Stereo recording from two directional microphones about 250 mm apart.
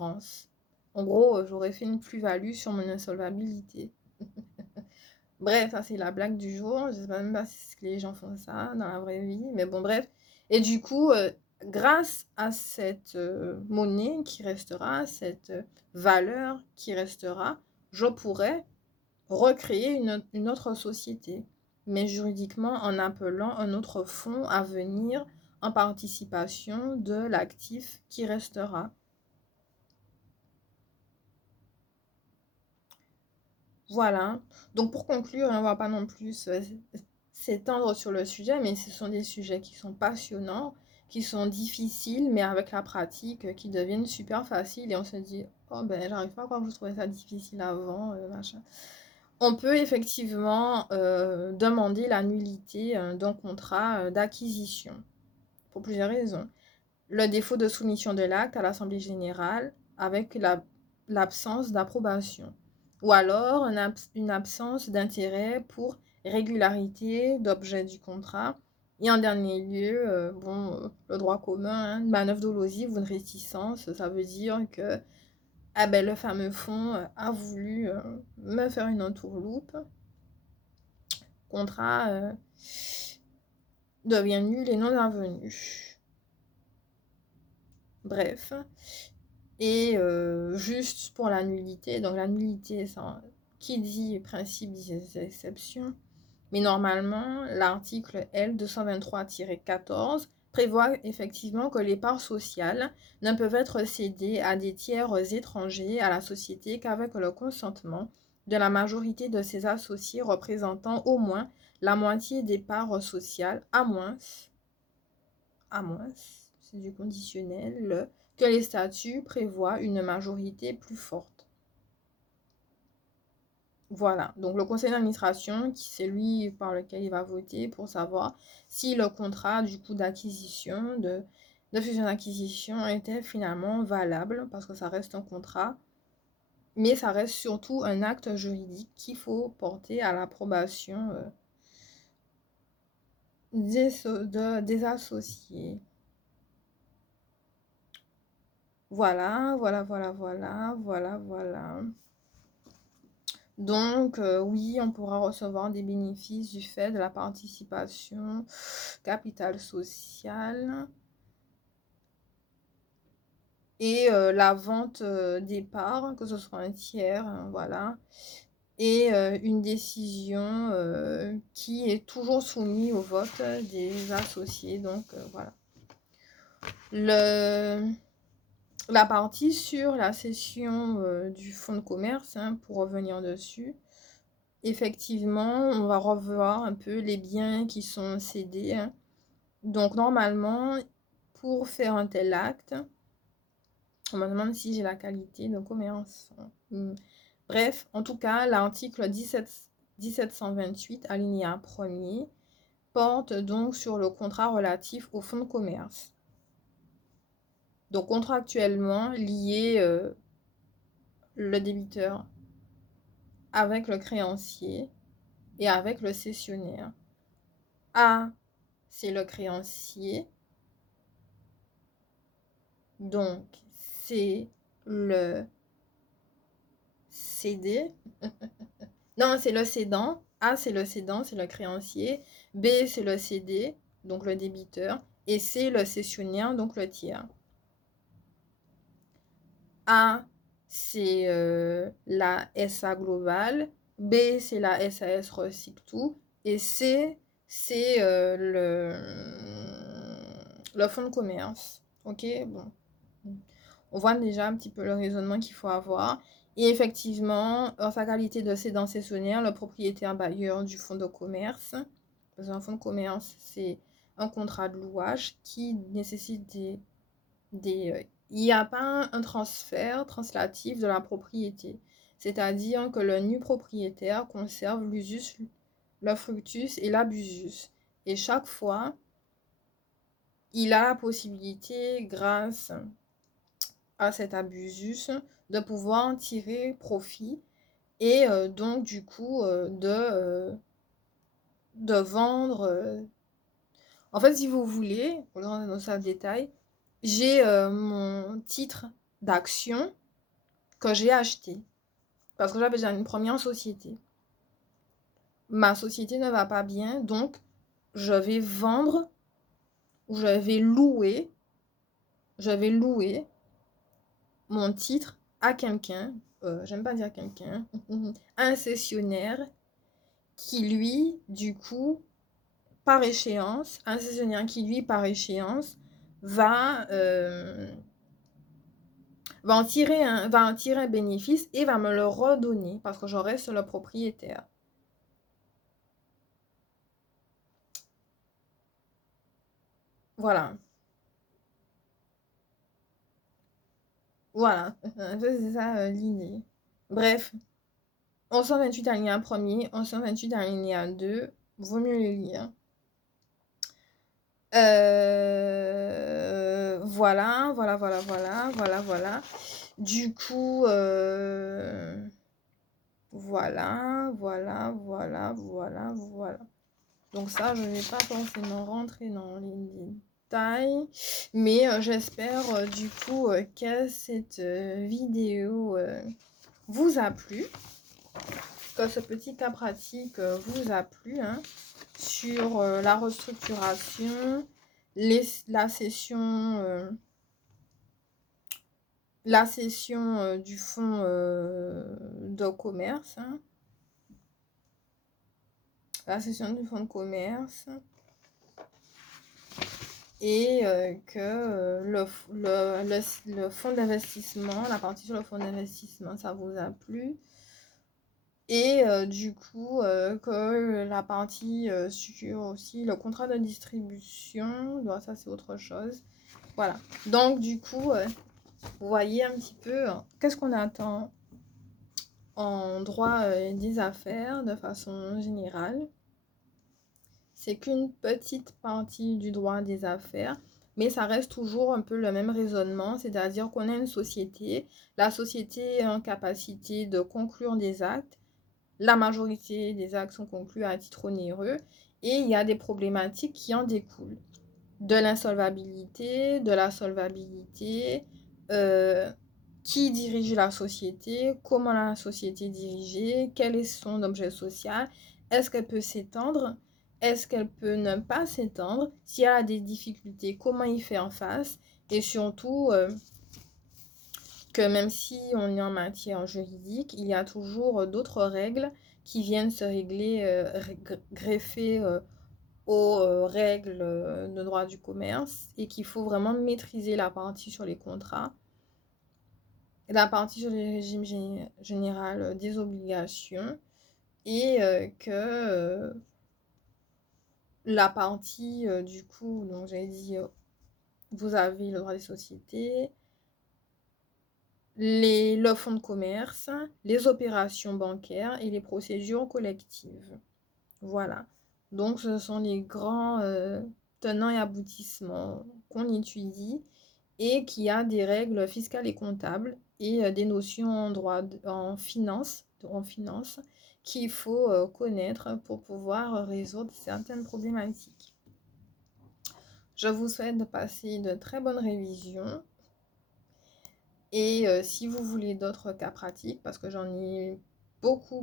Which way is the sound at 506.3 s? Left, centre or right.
Left.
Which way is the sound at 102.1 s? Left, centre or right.
Left.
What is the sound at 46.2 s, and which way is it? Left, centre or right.
Speech, left.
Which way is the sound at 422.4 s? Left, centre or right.
Centre.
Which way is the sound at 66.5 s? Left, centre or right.
Centre.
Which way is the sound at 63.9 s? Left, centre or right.
Left.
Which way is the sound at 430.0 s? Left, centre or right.
Centre.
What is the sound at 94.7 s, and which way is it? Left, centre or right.
Speech, left.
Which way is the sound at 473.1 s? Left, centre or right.
Left.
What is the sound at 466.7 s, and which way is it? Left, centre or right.
Speech, left.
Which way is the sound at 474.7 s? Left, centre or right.
Centre.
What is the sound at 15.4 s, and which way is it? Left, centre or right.
Speech, left.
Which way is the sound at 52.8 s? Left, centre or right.
Centre.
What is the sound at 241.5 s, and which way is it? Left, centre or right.
Speech, centre.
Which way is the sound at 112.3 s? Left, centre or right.
Left.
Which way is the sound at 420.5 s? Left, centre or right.
Left.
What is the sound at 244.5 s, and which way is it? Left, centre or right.
Speech, centre.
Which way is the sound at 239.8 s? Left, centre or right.
Centre.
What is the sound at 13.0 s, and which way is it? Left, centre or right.
Speech, left.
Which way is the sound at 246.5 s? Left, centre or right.
Left.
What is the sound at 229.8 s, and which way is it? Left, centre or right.
Speech, centre.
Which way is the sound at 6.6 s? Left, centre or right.
Centre.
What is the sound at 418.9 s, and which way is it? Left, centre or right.
A woman's voice, centre.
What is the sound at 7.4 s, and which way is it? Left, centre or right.
Speech, left.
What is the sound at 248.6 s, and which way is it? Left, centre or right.
Grunt, centre.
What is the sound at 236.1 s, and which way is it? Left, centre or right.
Speech, centre.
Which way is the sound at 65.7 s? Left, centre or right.
Left.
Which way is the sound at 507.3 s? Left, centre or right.
Centre.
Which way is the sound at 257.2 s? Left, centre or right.
Left.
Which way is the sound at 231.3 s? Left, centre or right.
Left.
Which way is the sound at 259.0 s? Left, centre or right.
Centre.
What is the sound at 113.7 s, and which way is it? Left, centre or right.
Speech, centre.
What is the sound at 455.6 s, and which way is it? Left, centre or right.
Speech, centre.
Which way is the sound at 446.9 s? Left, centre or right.
Left.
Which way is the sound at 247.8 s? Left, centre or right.
Centre.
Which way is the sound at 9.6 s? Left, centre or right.
Centre.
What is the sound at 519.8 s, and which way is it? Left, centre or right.
Speech, centre.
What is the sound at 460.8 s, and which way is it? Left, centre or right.
Speech, centre.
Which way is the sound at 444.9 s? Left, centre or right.
Centre.